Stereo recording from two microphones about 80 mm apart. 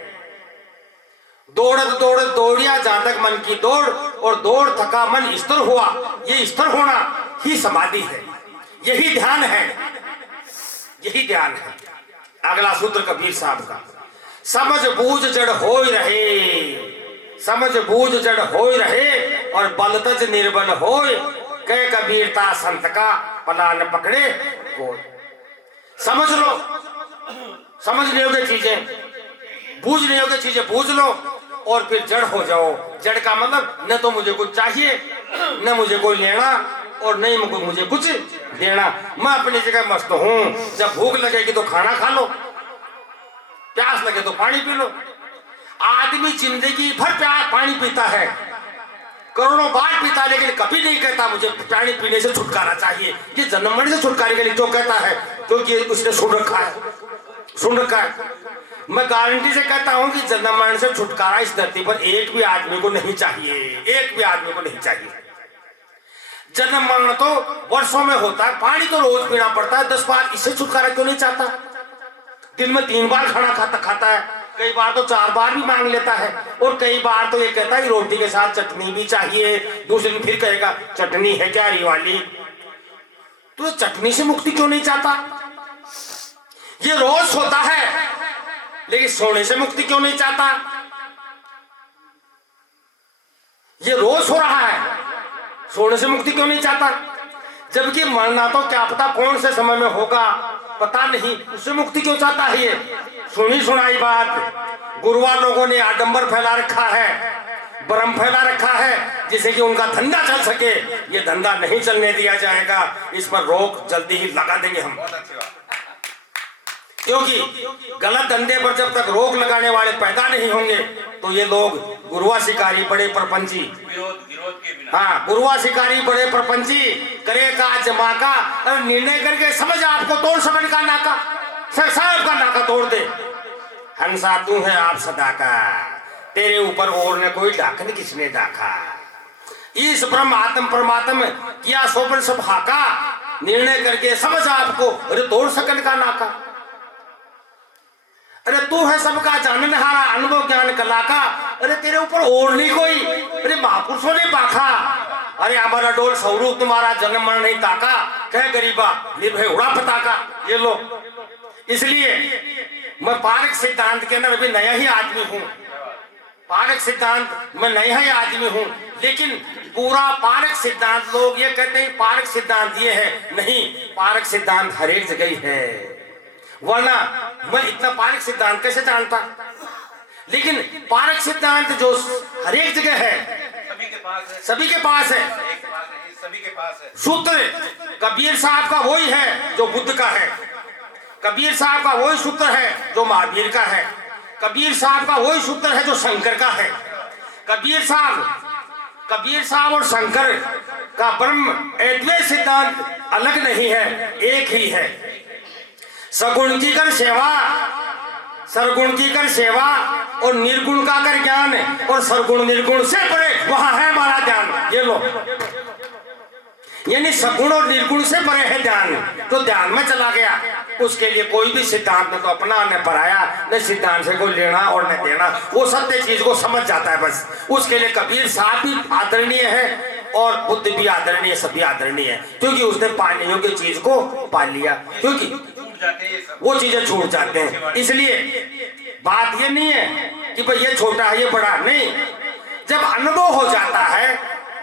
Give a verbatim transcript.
दौड़त दौड़त दौड़िया जातक मन की दौड़, और दौड़ थका मन स्थिर हुआ। ये स्थिर होना ही समाधि है, यही ध्यान है, यही ध्यान है। अगला सूत्र कबीर साहब का, समझ बूझ जड़ होय रहे, समझ बूझ जड़ होय रहे और बलतज निर्बल होय, कह कबीरता संत का पलान पकड़े कोई। समझ लो, समझ लोगे चीजें, बूझ लोगे चीजें, बूझ लो और फिर जड़ हो जाओ। जड़ का मतलब न तो मुझे कुछ चाहिए, न मुझे कोई लेना, और नहीं मुझे कुछ देना। मैं अपनी जगह मस्त हूं। जब भूख लगेगी तो खाना खा लो, प्यास लगे तो पानी पी लो। आदमी जिंदगी भर प्यास पानी पीता है, करोड़ों बार पीता, लेकिन कभी नहीं कहता मुझे पानी पीने से छुटकारा चाहिए। ये जन्ममरण से छुटकारे के लिए जो कहता है, क्योंकि तो उसने सुन रखा है, सुन रखा है। मैं गारंटी से कहता हूं कि जन्ममरण से छुटकारा इस धरती पर एक भी आदमी को नहीं चाहिए, एक भी आदमी को नहीं चाहिए। जन्म मरण तो वर्षों में होता है, पानी तो रोज पीना पड़ता है दस बार, इससे छुटकारा क्यों नहीं चाहता? दिन में तीन बार खाना खाता खाता है, कई बार तो चार बार भी मांग लेता है, और कई बार तो ये कहता है रोटी के साथ चटनी भी चाहिए। दूसरे दिन फिर कहेगा चटनी है क्या री वाली? तो चटनी से मुक्ति क्यों नहीं चाहता? ये रोज सोता है, लेकिन सोने से मुक्ति क्यों नहीं चाहता? ये रोज सो रहा है, सोने से मुक्ति क्यों नहीं चाहता? जबकि मरना तो क्या पता कौन से समय में होगा, पता नहीं, उससे मुक्ति क्यों चाहता है? ये सुनी सुनाई बात। गुरुआ लोगों ने आडंबर फैला रखा है, भ्रम फैला रखा है, जिससे कि उनका धंधा चल सके। ये धंधा नहीं चलने दिया जाएगा, इस पर रोक जल्दी ही लगा देंगे हम। क्योंकि गलत धंधे पर जब तक रोक लगाने वाले पैदा नहीं होंगे, तो ये लोग गुरुआ शिकारी बड़े प्रपंची, विरोध विरोध के बिना, हाँ गुरुआ शिकारी बड़े प्रपंची, करे का जमा का, और निर्णय करके समझ आपको तोड़ समझ का नाका, साहब का नाका तोड़ दे। हंसा तू है आप सदा का, तेरे ऊपर और ने कोई डाकन किसने डाका। इस ब्रह्म आत्म परमात्म किया सोपन सब हाका, निर्णय करके समझ आपको, अरे तोड़ सकन का नाका। अरे तू है सबका जाननहारा, अनुभव ज्ञान कला का, अरे तेरे ऊपर और नहीं कोई, अरे महापुरुषों ने पाखा। अरे हमारा डोल स्वरूप तुम्हारा जन्म मरण नहीं ताका, कह गरीबा निर्भय उड़ा पताका। ये लो, इसलिए मैं पारक सिद्धांत के अंदर अभी नया ही आदमी हूँ, पारक सिद्धांत मैं नया ही आदमी हूँ, लेकिन पूरा पारक सिद्धांत लोग ये कहते हैं पारक सिद्धांत ये है, नहीं, पारक सिद्धांत हर एक जगह ही है। वरना मैं इतना पारक सिद्धांत कैसे जानता? लेकिन पारक सिद्धांत जो हर एक जगह है, सभी के पास है, सभी के पास है, सभी के पास है। सूत्र कबीर साहब का वही है जो बुद्ध का है, कबीर साहब का वही सूत्र है जो महावीर का है, कबीर साहब का वही सूत्र है जो शंकर का है। कबीर साहब कबीर साहब और शंकर का ब्रह्म अद्वैत सिद्धांत अलग नहीं है, एक ही है। सगुण की कर सेवा, सरगुण की कर सेवा, और निर्गुण का कर ज्ञान, और सरगुण निर्गुण से परे वहां है हमारा ध्यान। ये लो, यानी सगुण और निर्गुण से परे है ध्यान। तो ध्यान में चला गया, उसके लिए कोई भी सिद्धांत न तो अपना न पराया, न सिद्धांत से कोई लेना और न देना, वो सत्य चीज को समझ जाता है बस। उसके लिए कबीर साहब भी आदरणीय है और बुद्ध भी आदरणीय, सभी आदरणीय है, क्योंकि उसने पाने योग्य चीज को पा लिया, क्योंकि वो चीजें छूट जाते हैं। इसलिए बात ये नहीं है कि भाई ये छोटा है ये बड़ा, नहीं, जब अनुभव हो जाता है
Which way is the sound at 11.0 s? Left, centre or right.
Left.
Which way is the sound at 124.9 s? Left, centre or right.
Left.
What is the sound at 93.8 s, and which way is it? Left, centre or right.
A man's voice, left.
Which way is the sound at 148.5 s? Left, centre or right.
Left.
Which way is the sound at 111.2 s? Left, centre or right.
Left.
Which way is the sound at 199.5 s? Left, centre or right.
Left.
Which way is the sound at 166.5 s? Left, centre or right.
Left.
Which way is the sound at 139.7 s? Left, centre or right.
Left.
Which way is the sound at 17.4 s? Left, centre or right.
Left.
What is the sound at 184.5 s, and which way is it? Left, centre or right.
A man's voice, left.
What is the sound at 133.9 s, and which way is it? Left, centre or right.
A man's voice, left.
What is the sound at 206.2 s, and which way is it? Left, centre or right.
A man's voice, left.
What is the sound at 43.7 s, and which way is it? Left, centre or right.
A man's voice, left.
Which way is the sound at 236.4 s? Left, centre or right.
Left.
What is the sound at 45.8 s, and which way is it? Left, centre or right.
A man's voice, left.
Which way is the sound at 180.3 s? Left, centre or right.
Left.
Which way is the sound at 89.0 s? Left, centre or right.
Left.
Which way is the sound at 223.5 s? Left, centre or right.
Left.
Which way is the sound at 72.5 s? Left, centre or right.
Left.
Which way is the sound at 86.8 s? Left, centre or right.
Left.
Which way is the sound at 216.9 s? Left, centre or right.
Left.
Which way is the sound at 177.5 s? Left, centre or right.
Left.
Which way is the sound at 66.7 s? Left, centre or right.
Left.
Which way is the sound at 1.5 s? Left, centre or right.
Left.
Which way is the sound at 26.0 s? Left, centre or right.
Left.